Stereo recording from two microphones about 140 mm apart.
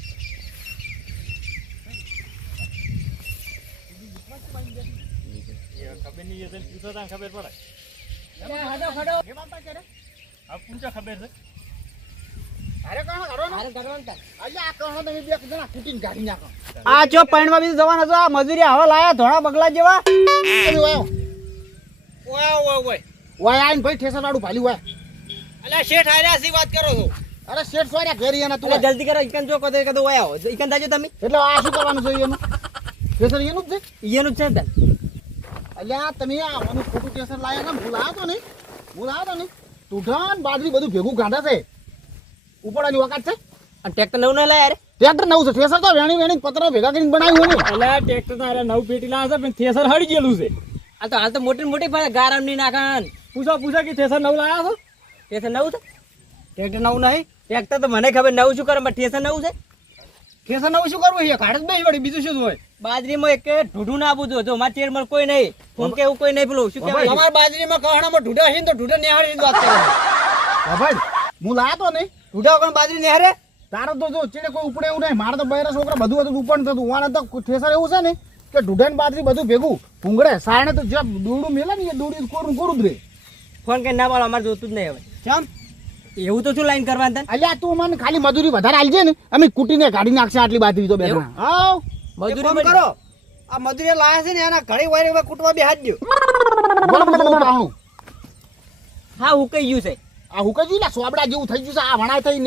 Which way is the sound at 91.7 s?
5° right (ahead or behind).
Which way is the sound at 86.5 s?
5° left (ahead or behind).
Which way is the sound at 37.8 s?
10° left (ahead or behind).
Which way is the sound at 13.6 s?
35° right (ahead or behind).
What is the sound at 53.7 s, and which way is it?
Speech, centre (ahead or behind).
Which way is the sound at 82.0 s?
10° right (ahead or behind).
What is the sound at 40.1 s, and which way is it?
Speech, 35° right (ahead or behind).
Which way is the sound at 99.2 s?
40° right (ahead or behind).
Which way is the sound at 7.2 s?
10° right (ahead or behind).